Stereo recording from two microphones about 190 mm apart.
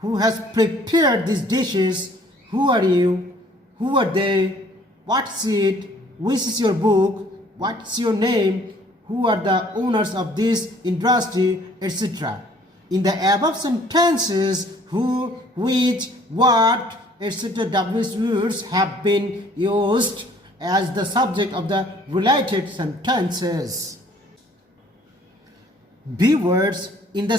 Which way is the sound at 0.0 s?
20° right (ahead or behind).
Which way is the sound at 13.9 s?
20° right (ahead or behind).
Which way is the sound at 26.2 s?
20° right (ahead or behind).